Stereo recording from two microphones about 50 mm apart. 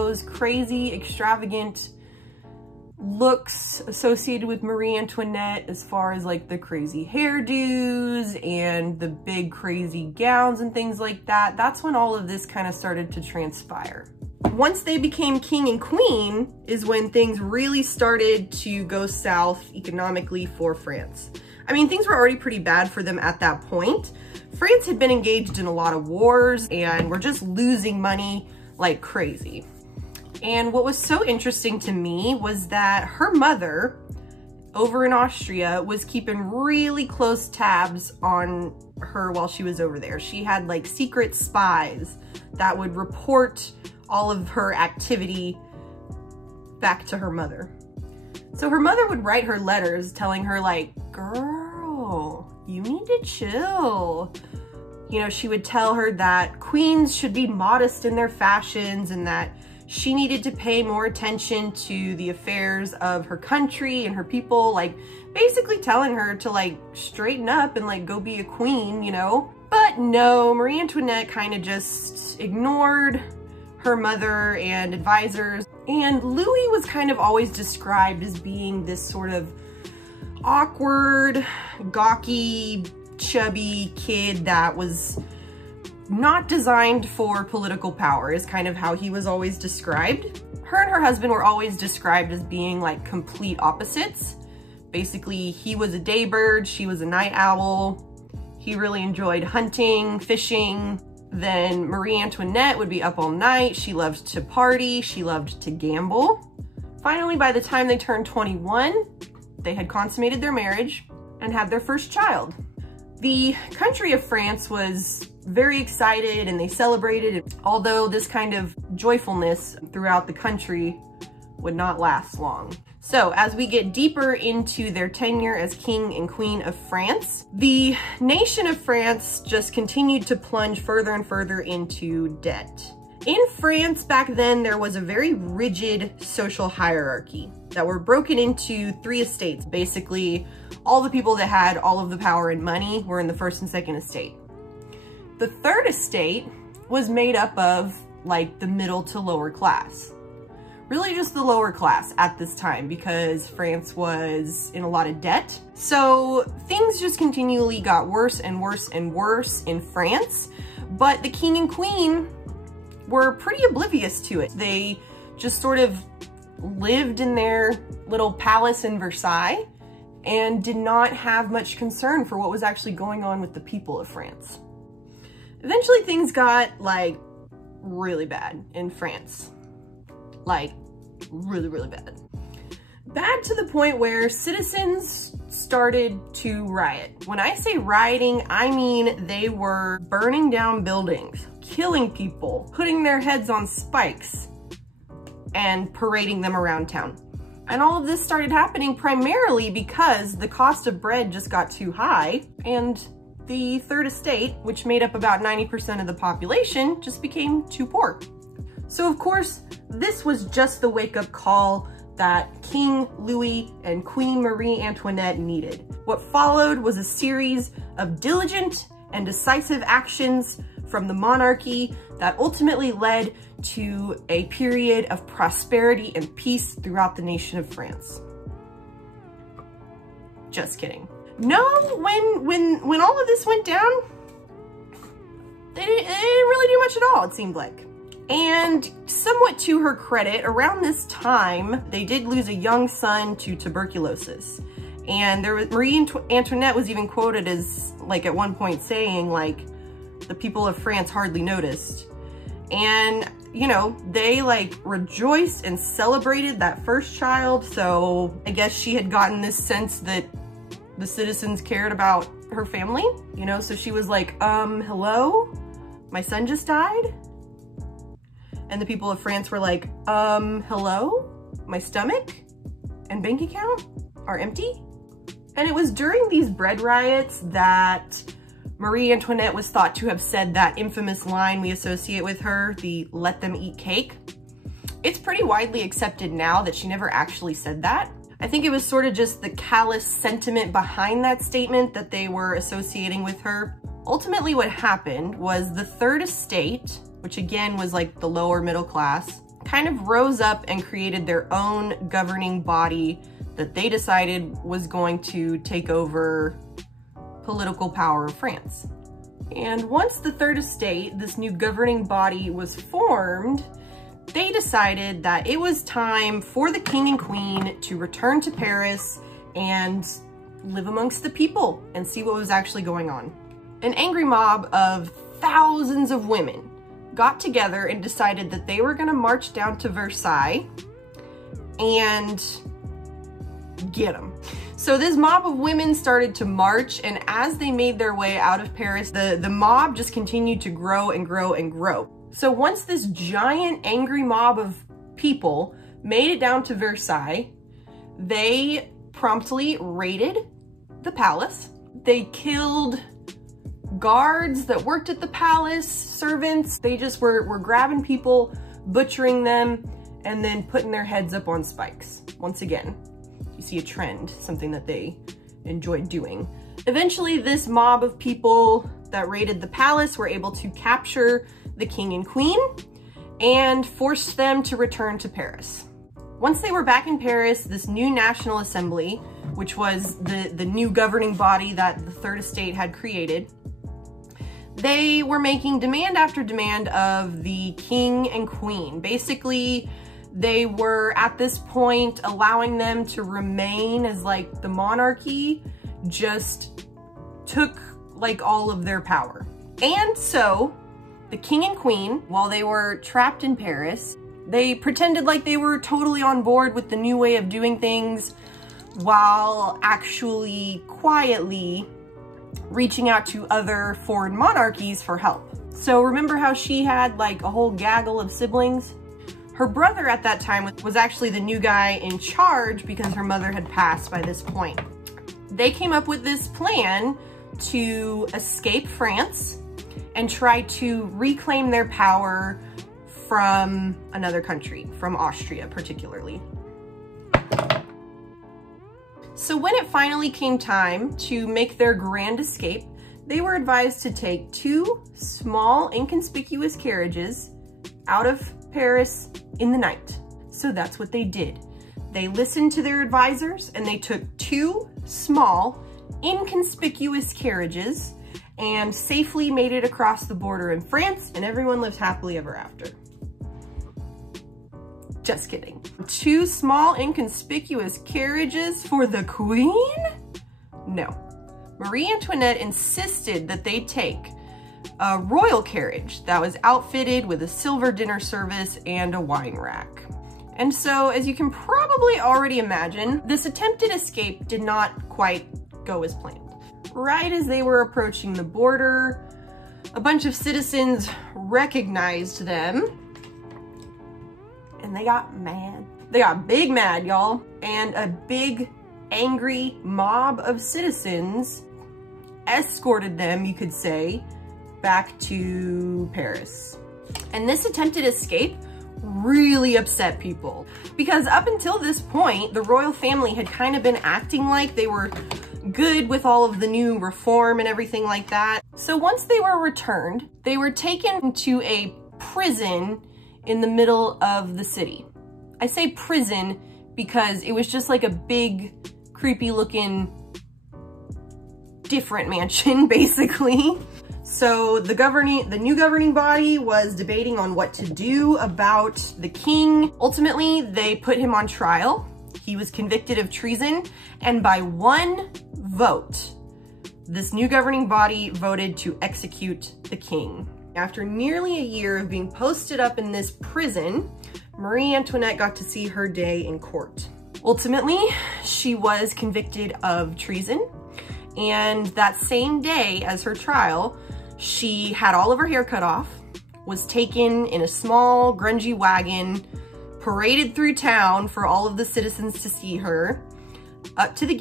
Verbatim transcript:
those crazy, extravagant looks associated with Marie Antoinette, as far as like the crazy hairdos and the big crazy gowns and things like that. That's when all of this kind of started to transpire. Once they became king and queen is when things really started to go south economically for France. I mean, things were already pretty bad for them at that point. France had been engaged in a lot of wars and were just losing money like crazy. And what was so interesting to me was that her mother over in Austria was keeping really close tabs on her while she was over there. She had like secret spies that would report all of her activity back to her mother. So her mother would write her letters telling her like, girl, you need to chill. You know, she would tell her that queens should be modest in their fashions and that she needed to pay more attention to the affairs of her country and her people, like basically telling her to like straighten up and like go be a queen, you know? But no, Marie Antoinette kind of just ignored her mother and advisors. And Louis was kind of always described as being this sort of awkward, gawky, chubby kid that was not designed for political power, is kind of how he was always described. Her and her husband were always described as being like complete opposites. Basically, he was a daybird, she was a night owl. He really enjoyed hunting, fishing. Then Marie Antoinette would be up all night. She loved to party, she loved to gamble. Finally, by the time they turned twenty-one, they had consummated their marriage and had their first child. The country of France was very excited and they celebrated, although this kind of joyfulness throughout the country would not last long. So as we get deeper into their tenure as king and queen of France, the nation of France just continued to plunge further and further into debt. In France back then, there was a very rigid social hierarchy that were broken into three estates. Basically, all the people that had all of the power and money were in the first and second estate. The third estate was made up of like the middle to lower class. Really just the lower class at this time because France was in a lot of debt. So things just continually got worse and worse and worse in France, but the king and queen were pretty oblivious to it. They just sort of lived in their little palace in Versailles and did not have much concern for what was actually going on with the people of France. Eventually things got like really bad in France. Like really, really bad. Bad to the point where citizens started to riot. When I say rioting, I mean they were burning down buildings, killing people, putting their heads on spikes, and parading them around town. And all of this started happening primarily because the cost of bread just got too high, and the Third Estate, which made up about ninety percent of the population, just became too poor. So of course, this was just the wake-up call that King Louis and Queen Marie Antoinette needed. What followed was a series of diligent and decisive actions from the monarchy that ultimately led to a period of prosperity and peace throughout the nation of France. Just kidding. No, when when when all of this went down, they didn't, they didn't really do much at all, it seemed like. And somewhat to her credit, around this time, they did lose a young son to tuberculosis. And there was, Marie Antoinette was even quoted as, like, at one point saying, like, the people of France hardly noticed. And, you know, they, like, rejoiced and celebrated that first child. So I guess she had gotten this sense that the citizens cared about her family, you know? So she was like, um, hello? My son just died? And the people of France were like, um, hello? My stomach and bank account are empty? And it was during these bread riots that Marie Antoinette was thought to have said that infamous line we associate with her, the "let them eat cake." It's pretty widely accepted now that she never actually said that. I think it was sort of just the callous sentiment behind that statement that they were associating with her. Ultimately, what happened was the Third Estate, which again was like the lower middle class, kind of rose up and created their own governing body that they decided was going to take over political power of France. And once the Third Estate, this new governing body, was formed, they decided that it was time for the king and queen to return to Paris and live amongst the people and see what was actually going on. An angry mob of thousands of women got together and decided that they were going to march down to Versailles and get them. So this mob of women started to march, and as they made their way out of Paris, the, the mob just continued to grow and grow and grow. So once this giant angry mob of people made it down to Versailles, they promptly raided the palace. They killed guards that worked at the palace, servants. They just were, were grabbing people, butchering them, and then putting their heads up on spikes. Once again, you see a trend, something that they enjoyed doing. Eventually, this mob of people that raided the palace were able to capture the king and queen and forced them to return to Paris. Once they were back in Paris, this new National Assembly, which was the, the new governing body that the Third Estate had created, they were making demand after demand of the king and queen. Basically, they were at this point allowing them to remain as like the monarchy just took like all of their power. And so the king and queen, while they were trapped in Paris, they pretended like they were totally on board with the new way of doing things while actually quietly reaching out to other foreign monarchies for help. So remember how she had like a whole gaggle of siblings? Her brother at that time was actually the new guy in charge because her mother had passed by this point. They came up with this plan to escape France and try to reclaim their power from another country, from Austria particularly. So when it finally came time to make their grand escape, they were advised to take two small, inconspicuous carriages out of Paris in the night. So that's what they did. They listened to their advisors and they took two small, inconspicuous carriages and safely made it across the border in France, and everyone lived happily ever after. Just kidding. Two small, inconspicuous carriages for the queen? No. Marie Antoinette insisted that they take a royal carriage that was outfitted with a silver dinner service and a wine rack. And so, as you can probably already imagine, this attempted escape did not quite go as planned. Right as they were approaching the border, a bunch of citizens recognized them and they got mad. They got big mad, y'all. And a big, angry mob of citizens escorted them, you could say, back to Paris. And this attempted escape really upset people because up until this point, the royal family had kind of been acting like they were good with all of the new reform and everything like that. So once they were returned, they were taken to a prison in the middle of the city. I say prison because it was just like a big, creepy looking, different mansion, basically. So the governing, the new governing body was debating on what to do about the king. Ultimately, they put him on trial. He was convicted of treason, and by one vote, this new governing body voted to execute the king. After nearly a year of being posted up in this prison, Marie Antoinette got to see her day in court. Ultimately, she was convicted of treason, and that same day as her trial, she had all of her hair cut off, was taken in a small, grungy wagon, paraded through town for all of the citizens to see her, up to the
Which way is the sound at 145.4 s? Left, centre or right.
Right.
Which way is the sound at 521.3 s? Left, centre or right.
Centre.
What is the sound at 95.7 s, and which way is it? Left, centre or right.
A woman's voice, right.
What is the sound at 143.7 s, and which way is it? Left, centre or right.
A woman's voice, right.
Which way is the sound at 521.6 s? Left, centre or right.
Right.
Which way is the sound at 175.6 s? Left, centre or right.
Right.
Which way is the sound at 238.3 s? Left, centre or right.
Right.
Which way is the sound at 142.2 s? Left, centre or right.
Right.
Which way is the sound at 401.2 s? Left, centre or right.
Right.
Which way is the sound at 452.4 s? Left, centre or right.
Right.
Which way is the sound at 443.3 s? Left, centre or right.
Right.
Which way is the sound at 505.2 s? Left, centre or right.
Right.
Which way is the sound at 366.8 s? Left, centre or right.
Right.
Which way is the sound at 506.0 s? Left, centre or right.
Right.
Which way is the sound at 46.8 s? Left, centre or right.
Right.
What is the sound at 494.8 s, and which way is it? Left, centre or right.
A woman's voice, right.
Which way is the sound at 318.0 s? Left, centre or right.
Right.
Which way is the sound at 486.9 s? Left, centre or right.
Right.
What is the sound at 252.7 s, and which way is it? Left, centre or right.
Speech, right.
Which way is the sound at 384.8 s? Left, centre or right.
Right.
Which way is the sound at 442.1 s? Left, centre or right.
Right.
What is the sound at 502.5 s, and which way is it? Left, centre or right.
Speech, right.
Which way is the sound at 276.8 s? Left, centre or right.
Right.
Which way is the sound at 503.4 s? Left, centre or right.
Right.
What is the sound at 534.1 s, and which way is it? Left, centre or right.
Speech, right.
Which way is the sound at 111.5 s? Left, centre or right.
Right.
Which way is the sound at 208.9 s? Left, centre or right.
Right.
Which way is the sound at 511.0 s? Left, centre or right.
Right.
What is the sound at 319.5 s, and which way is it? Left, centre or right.
Music, right.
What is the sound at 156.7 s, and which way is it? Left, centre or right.
A woman's voice, right.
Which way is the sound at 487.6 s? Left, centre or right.
Right.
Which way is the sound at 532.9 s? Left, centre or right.
Right.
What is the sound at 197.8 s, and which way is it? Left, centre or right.
A woman's voice, right.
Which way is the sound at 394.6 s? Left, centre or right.
Right.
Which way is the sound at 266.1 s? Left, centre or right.
Right.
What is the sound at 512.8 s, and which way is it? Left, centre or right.
A woman's voice, right.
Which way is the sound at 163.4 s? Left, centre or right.
Right.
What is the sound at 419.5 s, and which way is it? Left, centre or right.
A woman's voice, right.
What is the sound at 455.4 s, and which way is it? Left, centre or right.
A woman's voice, right.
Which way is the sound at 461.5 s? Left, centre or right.
Right.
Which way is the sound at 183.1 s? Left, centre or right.
Right.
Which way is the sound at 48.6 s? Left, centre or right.
Right.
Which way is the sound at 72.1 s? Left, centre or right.
Right.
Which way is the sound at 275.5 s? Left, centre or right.
Right.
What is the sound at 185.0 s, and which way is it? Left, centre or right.
Music, right.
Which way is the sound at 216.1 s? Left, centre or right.
Right.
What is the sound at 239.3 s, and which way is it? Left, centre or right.
Speech, right.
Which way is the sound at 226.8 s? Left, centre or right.
Right.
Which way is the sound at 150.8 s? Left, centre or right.
Right.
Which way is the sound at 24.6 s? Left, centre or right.
Right.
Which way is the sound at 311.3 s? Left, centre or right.
Right.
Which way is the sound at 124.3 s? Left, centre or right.
Right.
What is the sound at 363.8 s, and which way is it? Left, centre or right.
Speech, right.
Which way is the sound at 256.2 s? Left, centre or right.
Right.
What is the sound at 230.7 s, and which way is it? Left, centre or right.
A woman's voice, right.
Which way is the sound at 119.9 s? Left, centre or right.
Right.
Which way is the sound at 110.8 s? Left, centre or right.
Right.